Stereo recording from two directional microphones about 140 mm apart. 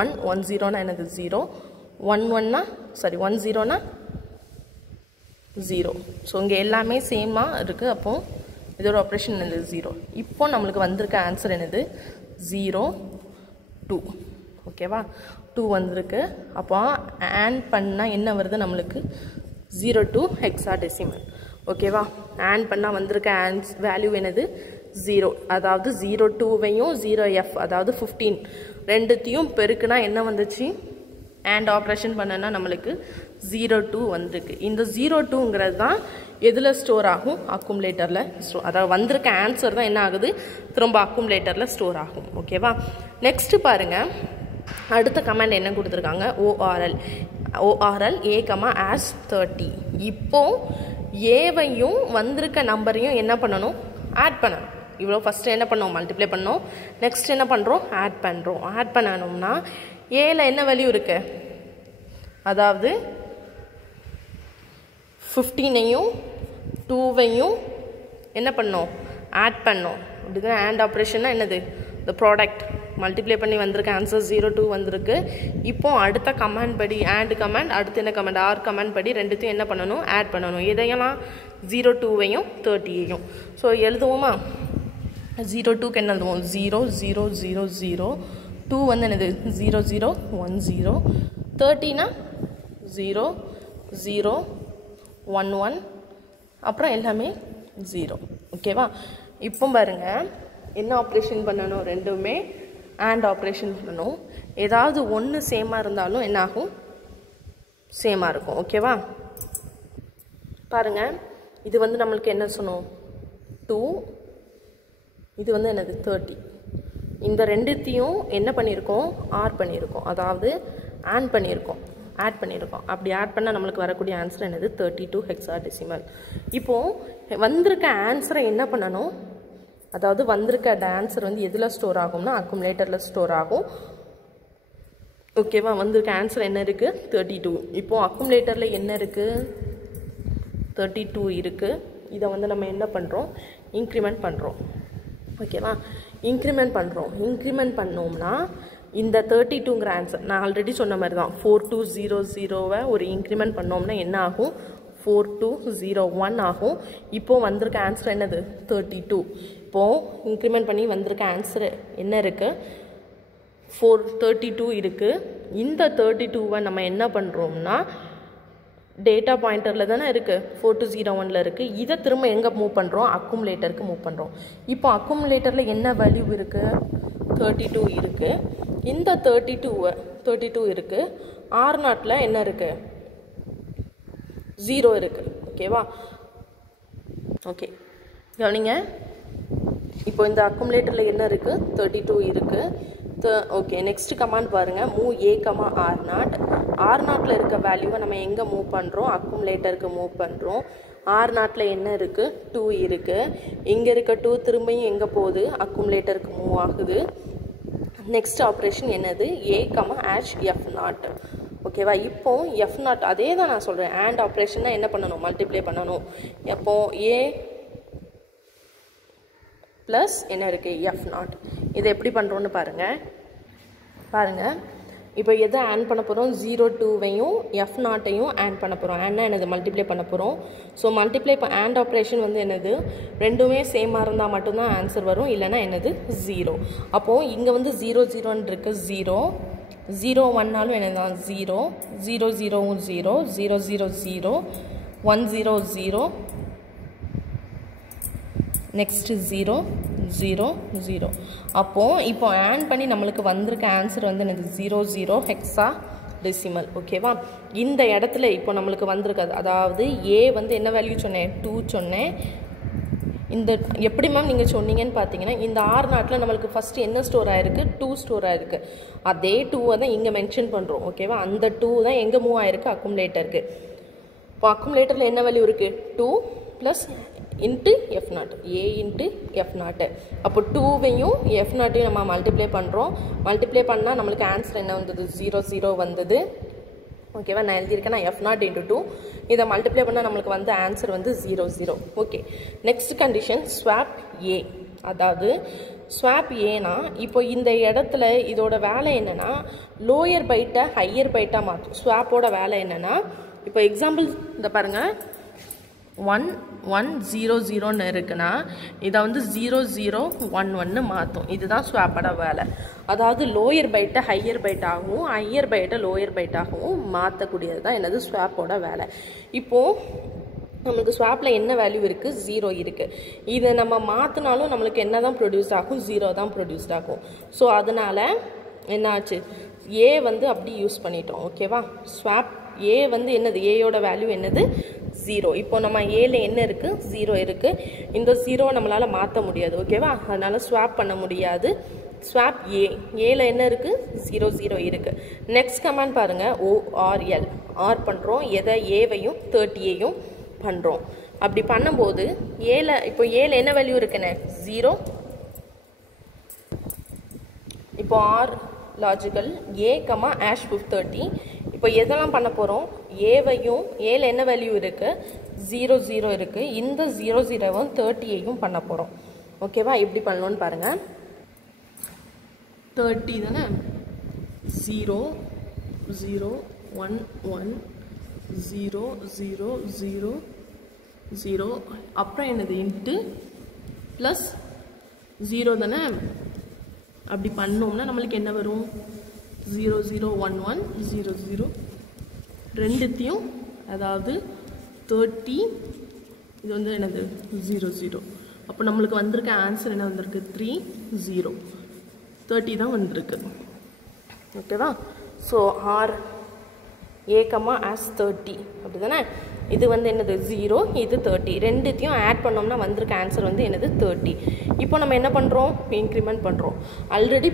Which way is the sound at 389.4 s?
35° left (ahead or behind).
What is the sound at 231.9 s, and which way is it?
A woman's voice, 35° right (ahead or behind).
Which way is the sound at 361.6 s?
45° right (ahead or behind).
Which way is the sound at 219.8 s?
25° right (ahead or behind).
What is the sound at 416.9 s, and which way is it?
A woman's voice, 45° right (ahead or behind).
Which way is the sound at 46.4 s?
20° right (ahead or behind).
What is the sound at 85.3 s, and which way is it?
Speech, 25° right (ahead or behind).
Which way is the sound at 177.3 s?
35° right (ahead or behind).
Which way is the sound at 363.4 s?
50° right (ahead or behind).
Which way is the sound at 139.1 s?
20° right (ahead or behind).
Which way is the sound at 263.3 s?
50° right (ahead or behind).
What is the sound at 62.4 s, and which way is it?
A woman's voice, 20° right (ahead or behind).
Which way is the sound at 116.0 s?
25° right (ahead or behind).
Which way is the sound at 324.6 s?
45° right (ahead or behind).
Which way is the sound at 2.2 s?
40° right (ahead or behind).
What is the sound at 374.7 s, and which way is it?
A woman's voice, 35° left (ahead or behind).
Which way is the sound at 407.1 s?
25° right (ahead or behind).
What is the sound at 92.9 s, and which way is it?
Speech, 30° right (ahead or behind).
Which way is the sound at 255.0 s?
40° right (ahead or behind).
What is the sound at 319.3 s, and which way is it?
A woman's voice, 50° right (ahead or behind).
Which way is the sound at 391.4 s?
45° left (ahead or behind).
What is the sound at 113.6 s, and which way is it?
Speech, 20° right (ahead or behind).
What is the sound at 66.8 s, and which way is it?
A woman's voice, 40° right (ahead or behind).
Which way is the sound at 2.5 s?
25° right (ahead or behind).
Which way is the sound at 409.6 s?
40° right (ahead or behind).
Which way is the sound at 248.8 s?
50° right (ahead or behind).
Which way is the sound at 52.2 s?
25° right (ahead or behind).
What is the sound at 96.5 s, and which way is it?
A woman's voice, 25° right (ahead or behind).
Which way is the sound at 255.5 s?
30° right (ahead or behind).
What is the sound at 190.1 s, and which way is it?
A woman's voice, 25° right (ahead or behind).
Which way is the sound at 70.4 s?
15° right (ahead or behind).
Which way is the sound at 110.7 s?
10° right (ahead or behind).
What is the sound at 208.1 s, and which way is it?
A woman's voice, 30° right (ahead or behind).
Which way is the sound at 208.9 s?
35° right (ahead or behind).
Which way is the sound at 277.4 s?
40° right (ahead or behind).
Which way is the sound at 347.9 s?
50° right (ahead or behind).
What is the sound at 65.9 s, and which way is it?
A woman's voice, 50° right (ahead or behind).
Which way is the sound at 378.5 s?
25° left (ahead or behind).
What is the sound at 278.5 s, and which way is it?
A woman's voice, 35° right (ahead or behind).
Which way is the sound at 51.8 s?
40° right (ahead or behind).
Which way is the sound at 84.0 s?
35° right (ahead or behind).